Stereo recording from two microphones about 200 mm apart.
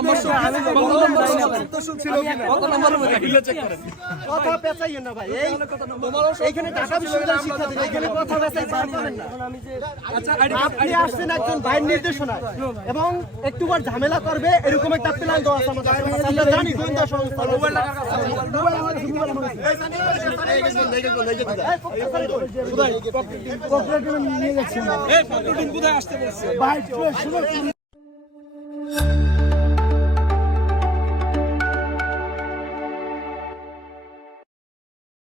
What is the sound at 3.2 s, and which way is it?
Speech, 45° left (ahead or behind).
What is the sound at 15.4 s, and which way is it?
A man's voice, 40° left (ahead or behind).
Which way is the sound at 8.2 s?
5° left (ahead or behind).